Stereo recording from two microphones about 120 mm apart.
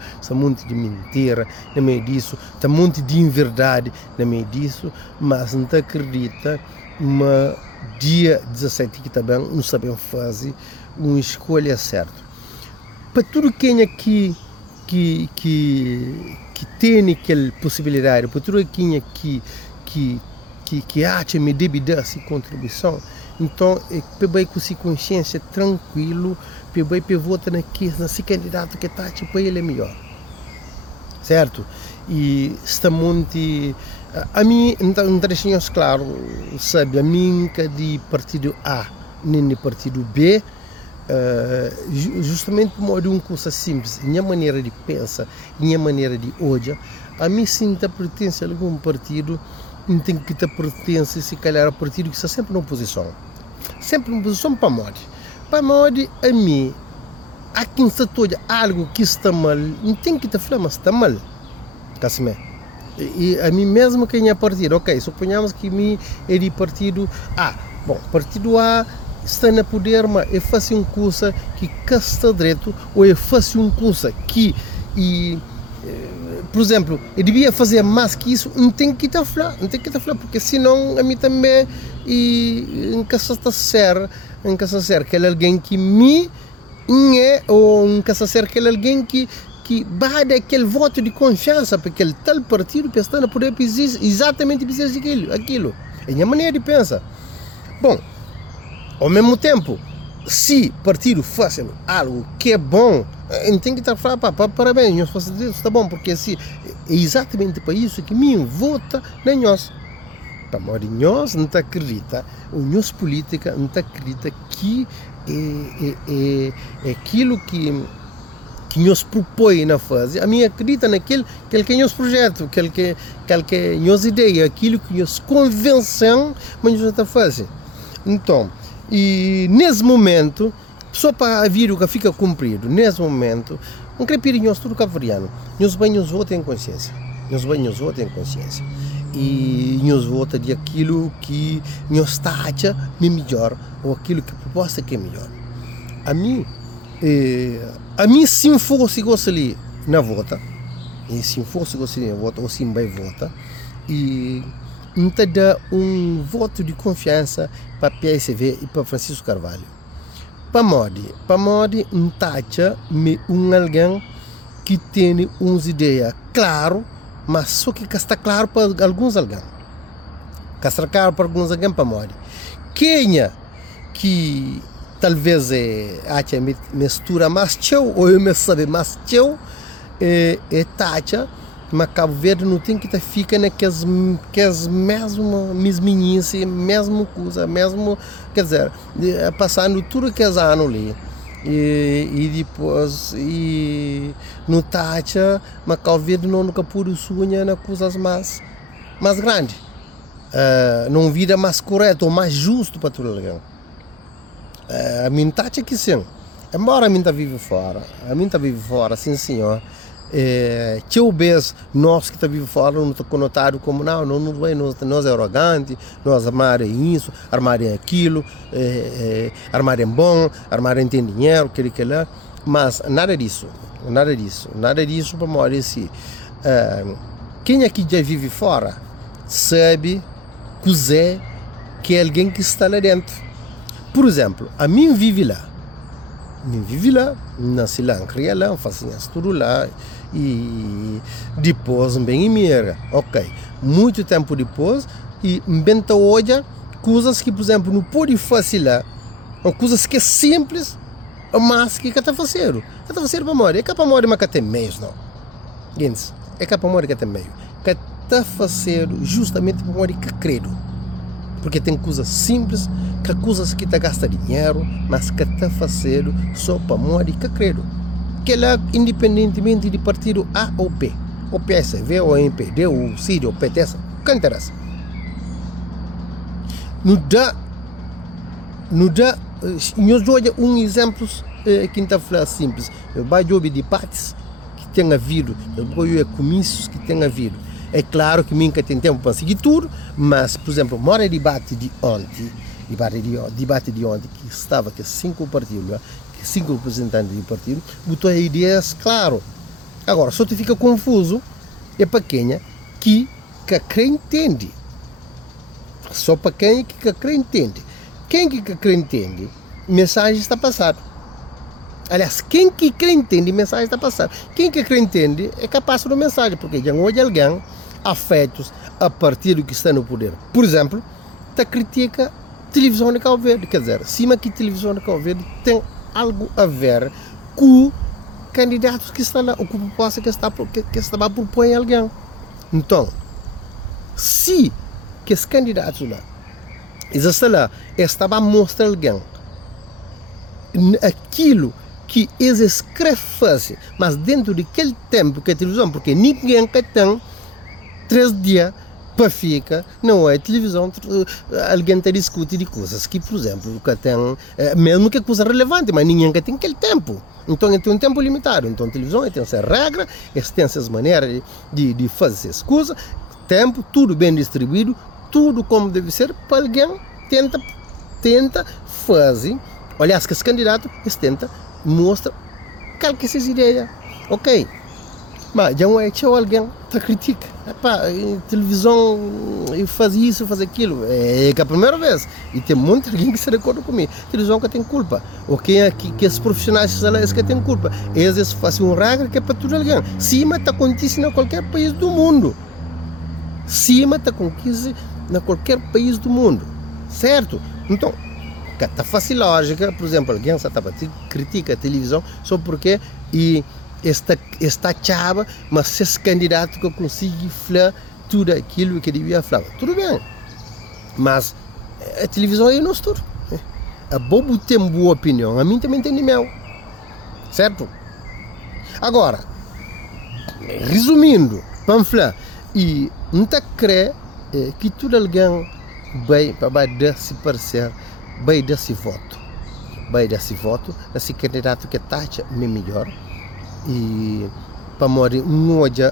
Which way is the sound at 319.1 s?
35° left (ahead or behind).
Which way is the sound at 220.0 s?
15° left (ahead or behind).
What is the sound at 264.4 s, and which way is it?
Speech, 40° left (ahead or behind).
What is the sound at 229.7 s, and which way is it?
Speech, 20° left (ahead or behind).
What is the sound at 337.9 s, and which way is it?
Speech, 20° left (ahead or behind).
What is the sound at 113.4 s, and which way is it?
Speech, 15° left (ahead or behind).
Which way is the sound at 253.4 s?
25° left (ahead or behind).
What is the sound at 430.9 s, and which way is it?
Speech, 25° left (ahead or behind).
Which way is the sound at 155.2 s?
20° left (ahead or behind).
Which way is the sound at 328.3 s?
25° left (ahead or behind).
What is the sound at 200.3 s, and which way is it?
Speech, 20° left (ahead or behind).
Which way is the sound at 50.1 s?
15° left (ahead or behind).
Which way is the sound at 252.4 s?
90° left.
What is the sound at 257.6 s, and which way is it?
Vehicle, 25° left (ahead or behind).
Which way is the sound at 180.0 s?
20° left (ahead or behind).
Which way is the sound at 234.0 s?
30° left (ahead or behind).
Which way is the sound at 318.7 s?
20° left (ahead or behind).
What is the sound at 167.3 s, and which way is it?
Speech, 20° left (ahead or behind).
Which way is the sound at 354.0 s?
25° left (ahead or behind).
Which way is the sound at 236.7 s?
25° left (ahead or behind).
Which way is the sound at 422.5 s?
25° left (ahead or behind).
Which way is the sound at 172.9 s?
15° left (ahead or behind).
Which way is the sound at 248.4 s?
25° left (ahead or behind).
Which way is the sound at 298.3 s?
15° left (ahead or behind).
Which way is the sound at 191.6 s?
20° left (ahead or behind).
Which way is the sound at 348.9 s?
20° left (ahead or behind).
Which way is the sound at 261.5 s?
20° left (ahead or behind).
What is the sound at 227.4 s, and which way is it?
Speech, 20° left (ahead or behind).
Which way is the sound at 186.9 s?
65° left (ahead or behind).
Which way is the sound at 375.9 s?
20° left (ahead or behind).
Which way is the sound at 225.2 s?
30° left (ahead or behind).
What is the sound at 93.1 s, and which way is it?
Speech, 55° left (ahead or behind).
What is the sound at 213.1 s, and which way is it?
Speech, 30° left (ahead or behind).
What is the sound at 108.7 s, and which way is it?
Speech, 55° left (ahead or behind).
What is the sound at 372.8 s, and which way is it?
Speech, 20° left (ahead or behind).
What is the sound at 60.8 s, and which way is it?
Speech, 30° left (ahead or behind).